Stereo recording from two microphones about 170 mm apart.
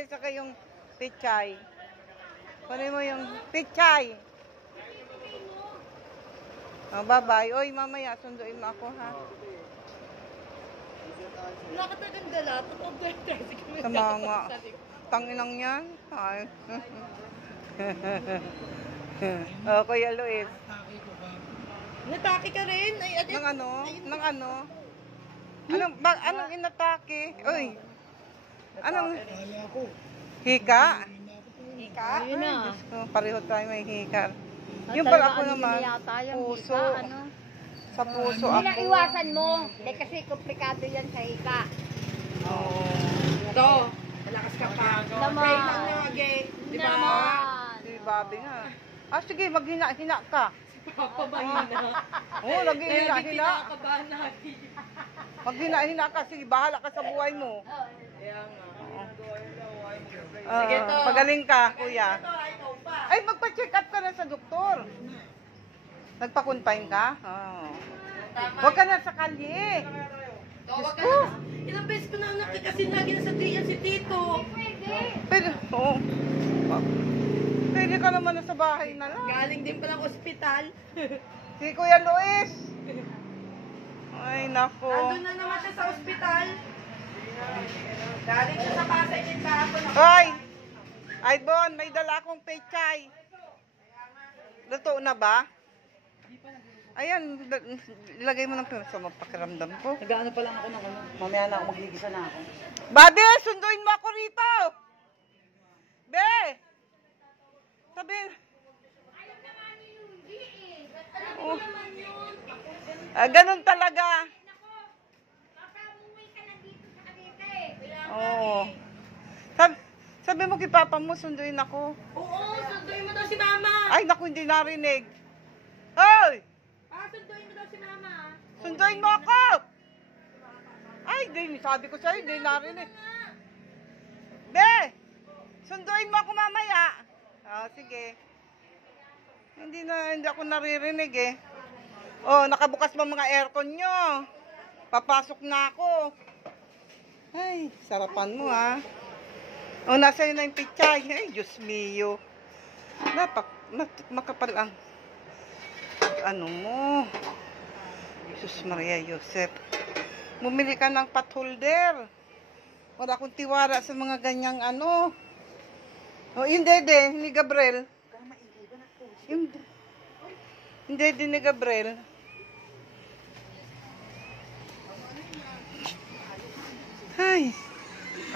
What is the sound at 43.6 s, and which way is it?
Speech, 50° left (ahead or behind).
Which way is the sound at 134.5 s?
45° left (ahead or behind).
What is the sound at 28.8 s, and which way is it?
Speech, 70° left (ahead or behind).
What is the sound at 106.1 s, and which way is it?
A man's voice, 35° left (ahead or behind).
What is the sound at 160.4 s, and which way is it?
A woman's voice, 55° left (ahead or behind).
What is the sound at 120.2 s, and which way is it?
Speech, 45° left (ahead or behind).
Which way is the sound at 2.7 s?
60° left (ahead or behind).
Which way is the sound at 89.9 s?
45° left (ahead or behind).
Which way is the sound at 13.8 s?
65° left (ahead or behind).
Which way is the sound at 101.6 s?
5° left (ahead or behind).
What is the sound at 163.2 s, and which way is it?
Speech, 10° left (ahead or behind).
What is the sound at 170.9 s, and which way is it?
A woman's voice, 45° left (ahead or behind).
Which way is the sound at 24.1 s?
60° left (ahead or behind).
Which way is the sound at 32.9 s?
65° left (ahead or behind).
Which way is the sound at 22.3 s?
45° left (ahead or behind).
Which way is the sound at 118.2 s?
40° left (ahead or behind).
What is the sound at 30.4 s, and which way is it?
Speech, 70° left (ahead or behind).